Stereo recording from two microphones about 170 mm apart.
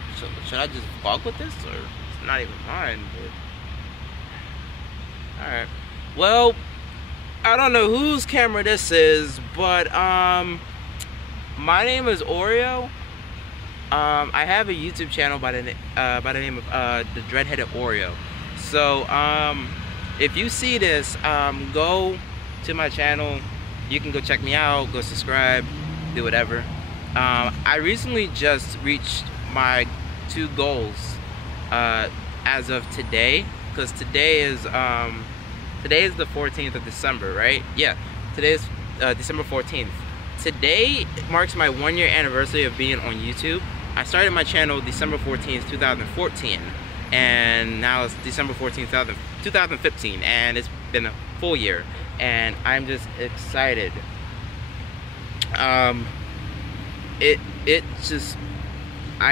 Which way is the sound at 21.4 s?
40° left (ahead or behind).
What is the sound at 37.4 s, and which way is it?
Speech, 5° left (ahead or behind).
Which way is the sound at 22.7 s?
Centre (ahead or behind).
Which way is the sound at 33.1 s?
5° left (ahead or behind).